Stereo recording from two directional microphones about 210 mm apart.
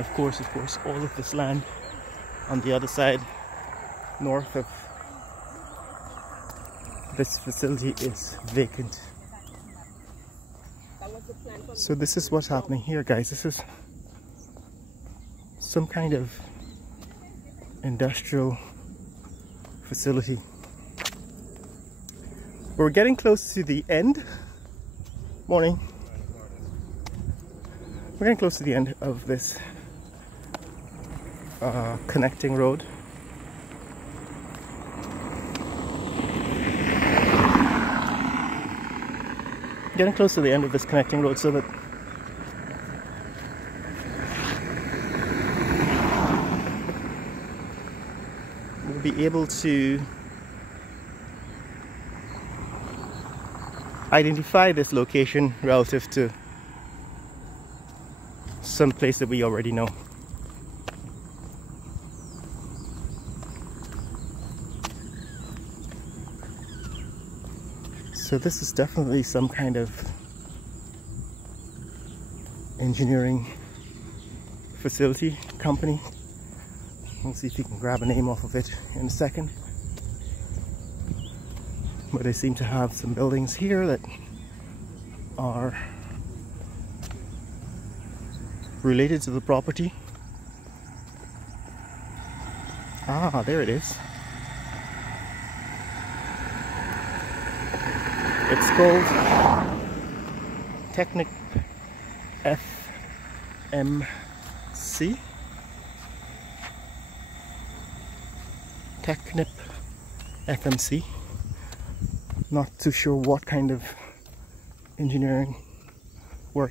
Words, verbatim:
Of course, of course, all of this land on the other side, north of this facility, is vacant. So this is what's happening here, guys. This is some kind of industrial facility. We're getting close to the end. Morning. We're getting close to the end of this uh, connecting road. Getting close to the end of this connecting road, so that we'll be able to identify this location relative to some place that we already know. So this is definitely some kind of engineering facility company. We'll see if you can grab a name off of it in a second. But they seem to have some buildings here that are related to the property. Ah, there it is. It's called Technip F M C. Technip F M C. Not too sure what kind of engineering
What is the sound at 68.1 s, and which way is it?
Speech, 15° left (ahead or behind).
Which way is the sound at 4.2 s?
10° left (ahead or behind).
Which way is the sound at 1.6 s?
40° left (ahead or behind).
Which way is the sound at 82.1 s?
10° left (ahead or behind).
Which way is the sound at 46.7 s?
40° left (ahead or behind).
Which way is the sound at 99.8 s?
35° left (ahead or behind).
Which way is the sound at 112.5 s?
15° left (ahead or behind).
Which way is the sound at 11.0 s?
20° left (ahead or behind).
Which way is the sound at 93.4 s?
10° left (ahead or behind).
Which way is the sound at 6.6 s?
15° left (ahead or behind).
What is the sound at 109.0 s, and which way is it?
Speech, centre (ahead or behind).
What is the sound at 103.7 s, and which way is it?
Speech, 5° left (ahead or behind).